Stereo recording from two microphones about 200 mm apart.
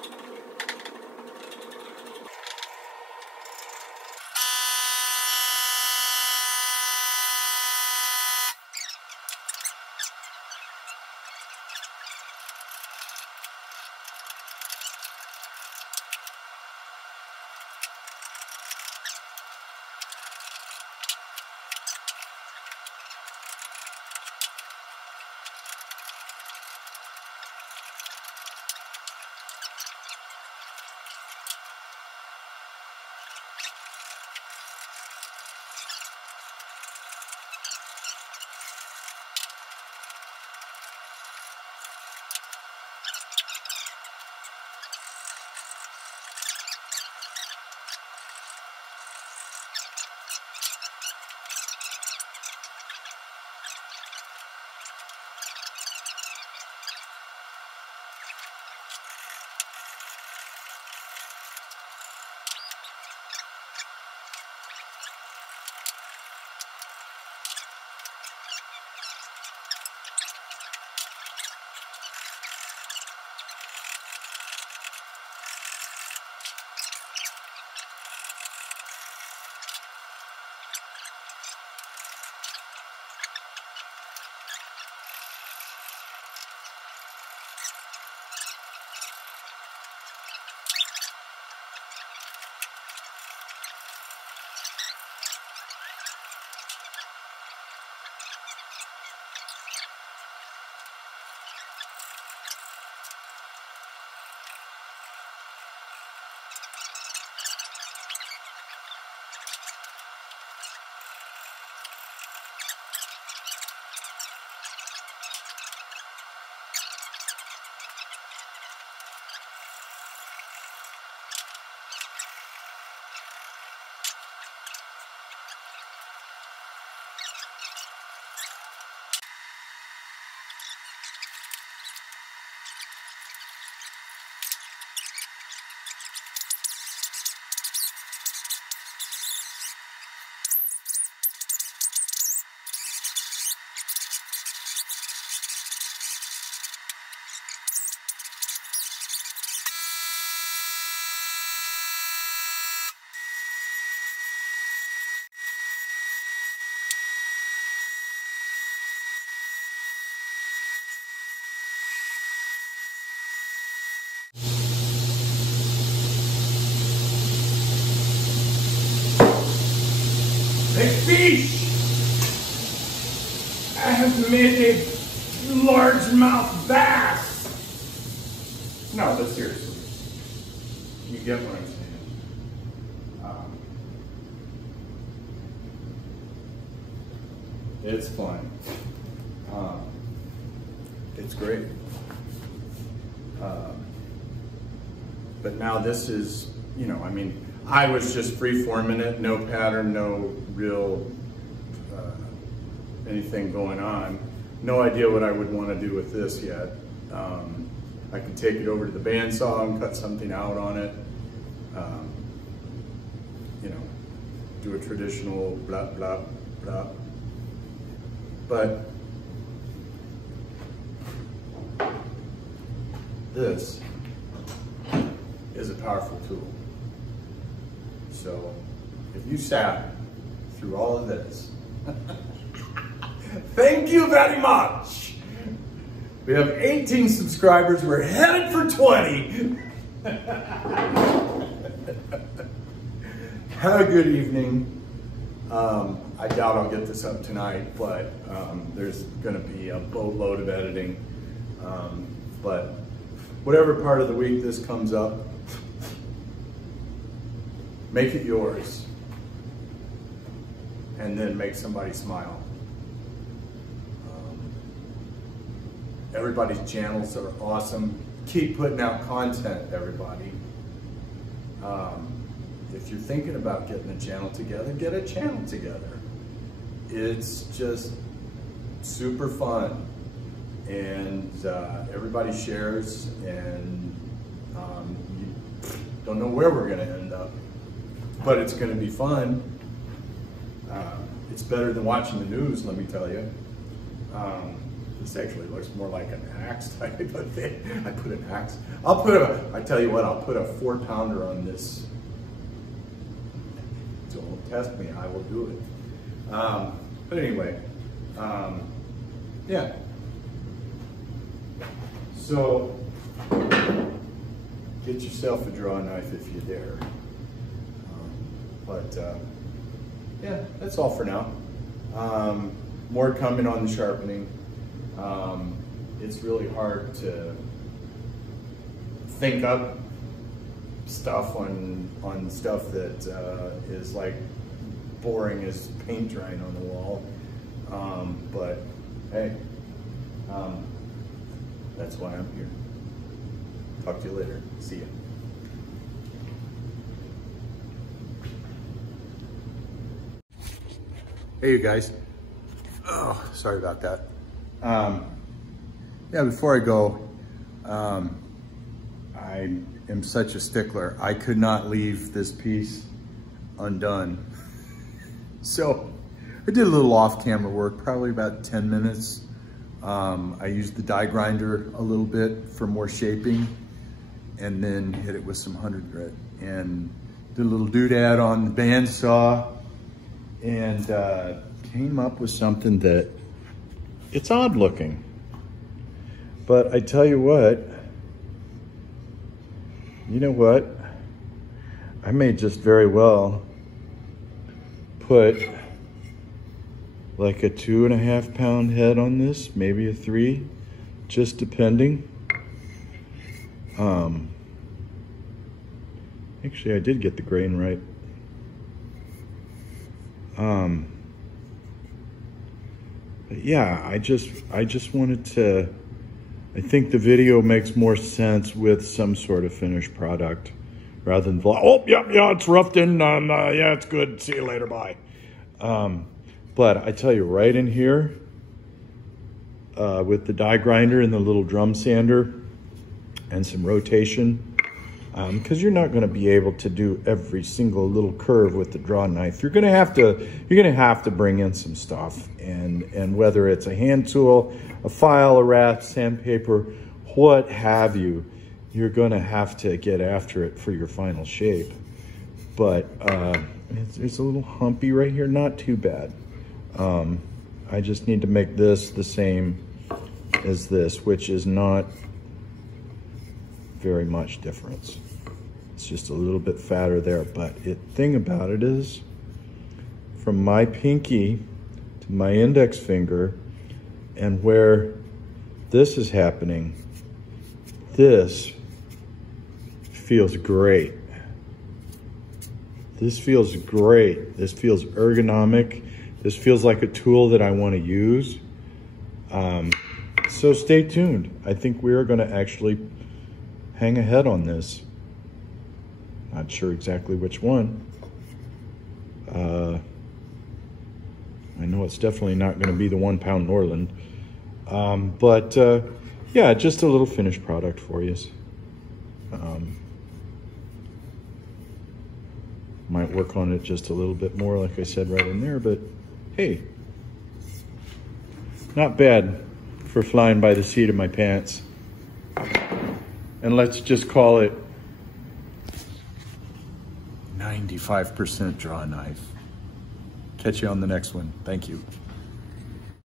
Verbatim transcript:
fish. I have made a largemouth bass. No, but seriously, you get what I'm saying. Um, it's fun. Um, it's great. Um, but now this is, you know, I mean, I was just free-forming it, no pattern, no real uh, anything going on. No idea what I would want to do with this yet. Um, I could take it over to the bandsaw and cut something out on it. Um, you know, do a traditional blah, blah, blah. But this is a powerful tool. So if you sat through all of this, thank you very much. We have eighteen subscribers. We're headed for twenty. Have a good evening. Um, I doubt I'll get this up tonight, but um, there's going to be a boatload of editing. Um, but whatever part of the week this comes up, make it yours, and then make somebody smile. Um, everybody's channels are awesome. Keep putting out content, everybody. Um, if you're thinking about getting a channel together, get a channel together. It's just It's super fun, and uh, everybody shares, and um, you don't know where we're gonna end up, but it's gonna be fun. Uh, it's better than watching the news, let me tell you. Um, this actually looks more like an axe type of thing. I put an axe. I'll put a, I tell you what, I'll put a four pounder on this. Don't test me, I will do it. Um, but anyway, um, yeah. So, get yourself a draw knife if you dare. Um, but uh, yeah, that's all for now. Um, more coming on the sharpening. Um, it's really hard to think up stuff on on stuff that uh, is like boring as paint drying on the wall. Um, but hey, um, that's why I'm here. Talk to you later. See ya. Hey, you guys. Oh, sorry about that. Um, yeah, before I go, um, I am such a stickler. I could not leave this piece undone. So I did a little off-camera work, probably about ten minutes. Um, I used the die grinder a little bit for more shaping, and then hit it with some hundred grit and did a little doodad on the bandsaw, and uh, came up with something that it's odd looking. But I tell you what, you know what? I may just very well put like a two and a half pound head on this, maybe a three, just depending. Um, actually, I did get the grain right. Um, but yeah, I just, I just wanted to, I think the video makes more sense with some sort of finished product rather than, oh, yep, yeah, it's roughed in, and uh, yeah, it's good, see you later, bye. Um, but I tell you, right in here, uh, with the die grinder and the little drum sander and some rotation, um, because you're not going to be able to do every single little curve with the draw knife. You're going to have to, you're going to have to bring in some stuff, and, and whether it's a hand tool, a file, a rat, sandpaper, what have you, you're gonna have to get after it for your final shape. But uh, it's, it's a little humpy right here, not too bad. Um, I just need to make this the same as this, which is not very much difference. It's just a little bit fatter there, but the thing about it is, from my pinky to my index finger, and where this is happening, this feels great. This feels great. This feels ergonomic. This feels like a tool that I want to use. Um, so stay tuned. I think we are going to actually hang a head on this. Not sure exactly which one. Uh, I know it's definitely not going to be the one pound Norland. Um, but uh, yeah, just a little finished product for you. Um, might work on it just a little bit more, like I said right in there, but hey, not bad for flying by the seat of my pants. And let's just call it ninety-five percent draw knife. Catch you on the next one. Thank you.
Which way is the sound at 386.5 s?
15° left (ahead or behind).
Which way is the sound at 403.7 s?
Centre (ahead or behind).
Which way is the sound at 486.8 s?
10° left (ahead or behind).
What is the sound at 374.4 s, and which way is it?
A man's voice, 15° left (ahead or behind).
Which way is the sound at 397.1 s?
10° left (ahead or behind).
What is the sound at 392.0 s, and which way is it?
A man's voice, 10° left (ahead or behind).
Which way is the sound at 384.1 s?
Centre (ahead or behind).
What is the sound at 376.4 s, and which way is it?
A man's voice, 15° left (ahead or behind).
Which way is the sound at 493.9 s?
5° left (ahead or behind).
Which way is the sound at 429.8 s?
15° left (ahead or behind).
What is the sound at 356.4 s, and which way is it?
A man's voice, centre (ahead or behind).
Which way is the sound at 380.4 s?
15° left (ahead or behind).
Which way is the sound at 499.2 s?
15° left (ahead or behind).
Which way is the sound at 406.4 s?
10° left (ahead or behind).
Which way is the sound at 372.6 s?
Centre (ahead or behind).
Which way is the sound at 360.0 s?
15° left (ahead or behind).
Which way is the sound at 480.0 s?
15° left (ahead or behind).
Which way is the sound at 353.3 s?
20° left (ahead or behind).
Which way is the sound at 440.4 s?
10° left (ahead or behind).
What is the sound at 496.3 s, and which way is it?
Speech, 10° left (ahead or behind).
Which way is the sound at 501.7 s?
5° left (ahead or behind).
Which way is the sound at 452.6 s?
10° left (ahead or behind).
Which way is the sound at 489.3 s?
10° left (ahead or behind).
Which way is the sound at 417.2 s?
5° left (ahead or behind).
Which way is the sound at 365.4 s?
15° left (ahead or behind).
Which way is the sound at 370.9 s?
15° left (ahead or behind).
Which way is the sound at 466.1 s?
10° left (ahead or behind).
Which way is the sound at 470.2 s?
10° left (ahead or behind).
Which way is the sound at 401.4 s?
10° left (ahead or behind).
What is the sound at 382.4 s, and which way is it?
A man's voice, 55° left (ahead or behind).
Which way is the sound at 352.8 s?
Centre (ahead or behind).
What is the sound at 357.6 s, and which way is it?
A man's voice, 15° left (ahead or behind).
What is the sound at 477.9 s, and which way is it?
Speech, 10° left (ahead or behind).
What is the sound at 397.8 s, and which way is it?
Mantra, centre (ahead or behind).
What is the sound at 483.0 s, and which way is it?
Speech, 15° left (ahead or behind).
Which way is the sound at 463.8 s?
10° left (ahead or behind).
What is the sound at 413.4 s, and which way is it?
Speech, 10° left (ahead or behind).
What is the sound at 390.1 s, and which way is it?
A man's voice, 10° left (ahead or behind).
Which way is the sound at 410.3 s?
10° left (ahead or behind).